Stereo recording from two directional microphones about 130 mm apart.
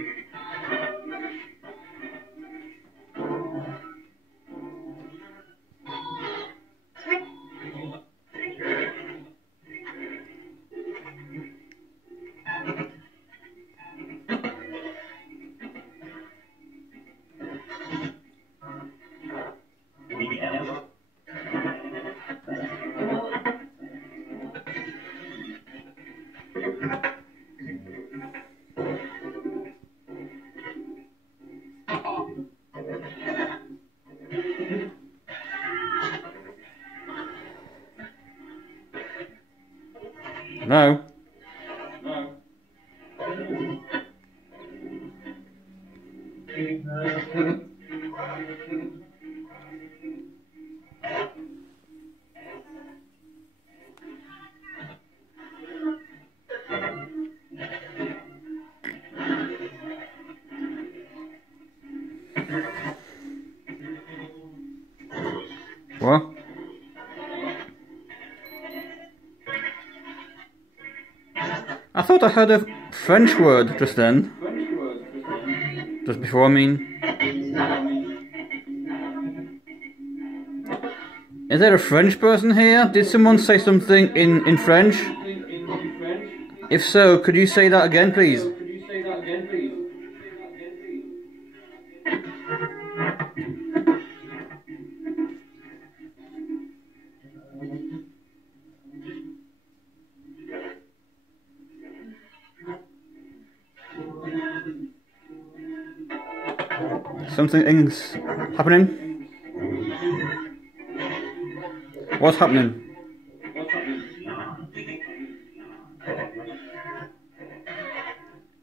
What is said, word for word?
No. No. What? I thought I heard a French word just then. French word just then. Just before, I mean. Is there a French person here? Did someone say something in, in French? If so, could you say that again, please? Could you say that again, please? Something's happening. What's happening?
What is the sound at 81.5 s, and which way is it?
Speech, 35° left (ahead or behind).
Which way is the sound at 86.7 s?
35° left (ahead or behind).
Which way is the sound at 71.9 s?
35° left (ahead or behind).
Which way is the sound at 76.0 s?
40° left (ahead or behind).